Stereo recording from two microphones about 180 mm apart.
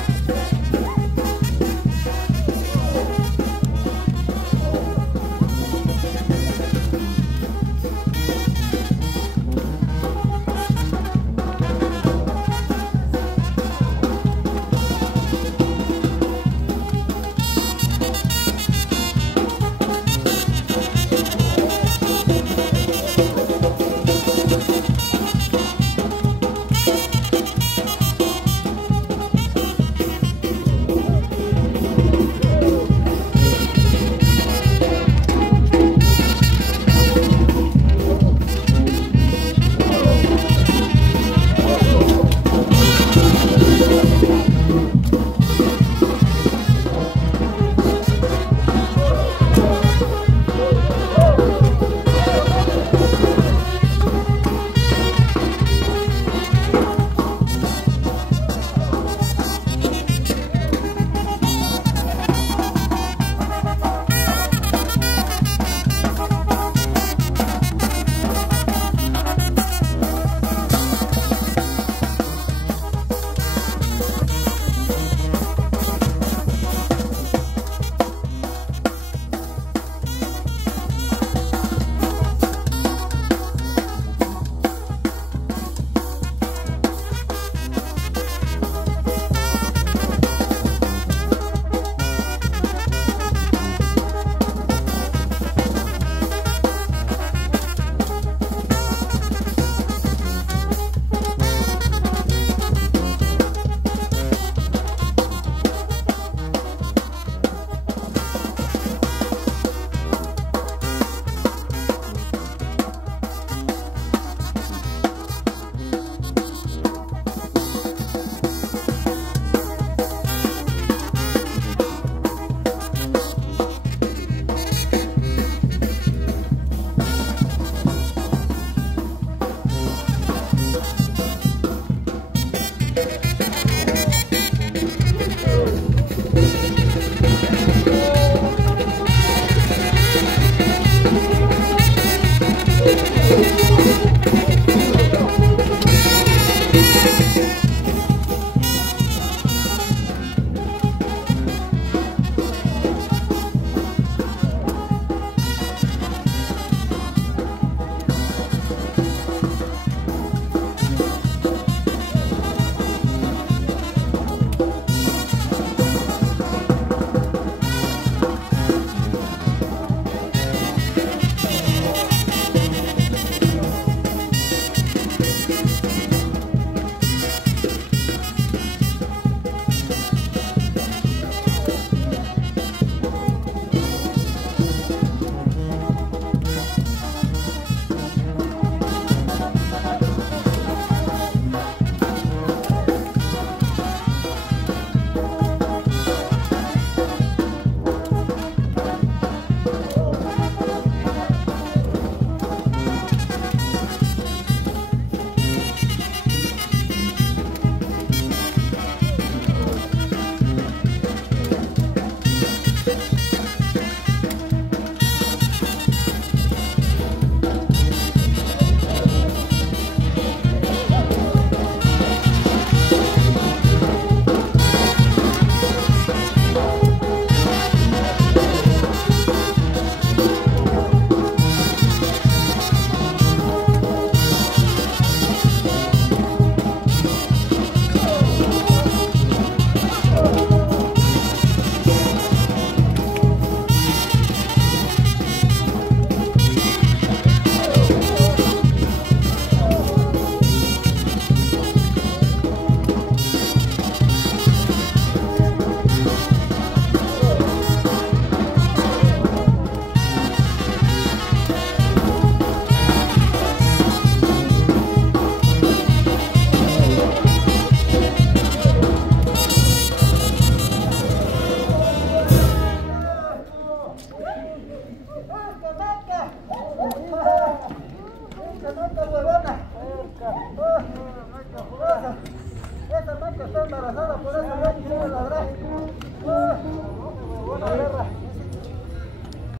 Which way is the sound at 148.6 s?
40° right (ahead or behind).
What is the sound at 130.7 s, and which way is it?
Music, 20° right (ahead or behind).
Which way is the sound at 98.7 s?
15° right (ahead or behind).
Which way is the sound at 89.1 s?
5° right (ahead or behind).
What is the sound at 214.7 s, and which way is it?
Music, 35° left (ahead or behind).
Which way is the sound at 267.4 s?
40° left (ahead or behind).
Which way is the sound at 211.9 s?
55° left (ahead or behind).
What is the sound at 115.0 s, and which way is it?
Music, 5° left (ahead or behind).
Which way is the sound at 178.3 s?
45° right (ahead or behind).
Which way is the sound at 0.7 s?
50° left (ahead or behind).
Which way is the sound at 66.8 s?
Centre (ahead or behind).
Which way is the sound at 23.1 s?
40° right (ahead or behind).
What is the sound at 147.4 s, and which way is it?
Music, 50° right (ahead or behind).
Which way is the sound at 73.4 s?
25° left (ahead or behind).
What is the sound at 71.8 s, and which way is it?
Music, 5° left (ahead or behind).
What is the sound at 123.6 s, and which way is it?
Music, 40° left (ahead or behind).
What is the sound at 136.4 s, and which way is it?
Music, 60° right (ahead or behind).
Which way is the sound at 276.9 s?
35° right (ahead or behind).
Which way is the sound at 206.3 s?
40° left (ahead or behind).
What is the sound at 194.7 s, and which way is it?
Music, 5° right (ahead or behind).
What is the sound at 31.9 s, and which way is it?
Music, 45° right (ahead or behind).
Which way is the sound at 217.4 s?
30° left (ahead or behind).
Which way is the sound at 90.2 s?
40° right (ahead or behind).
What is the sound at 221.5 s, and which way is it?
Music, 30° left (ahead or behind).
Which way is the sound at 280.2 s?
15° right (ahead or behind).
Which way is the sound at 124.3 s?
55° left (ahead or behind).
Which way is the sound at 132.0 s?
35° right (ahead or behind).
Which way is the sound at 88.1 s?
Centre (ahead or behind).